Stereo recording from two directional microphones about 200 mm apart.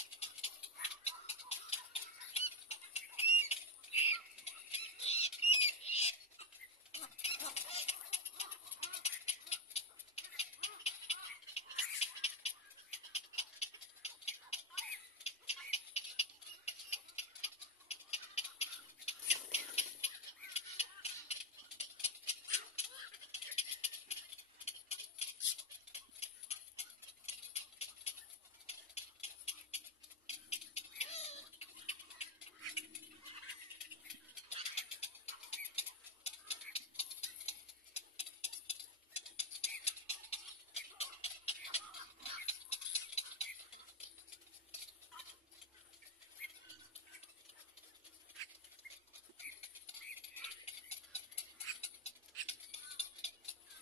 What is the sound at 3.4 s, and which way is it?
Squawk, 30° left (ahead or behind).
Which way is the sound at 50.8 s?
35° left (ahead or behind).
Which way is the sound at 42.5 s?
35° left (ahead or behind).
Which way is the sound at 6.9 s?
30° left (ahead or behind).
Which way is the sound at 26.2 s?
30° left (ahead or behind).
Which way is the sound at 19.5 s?
30° left (ahead or behind).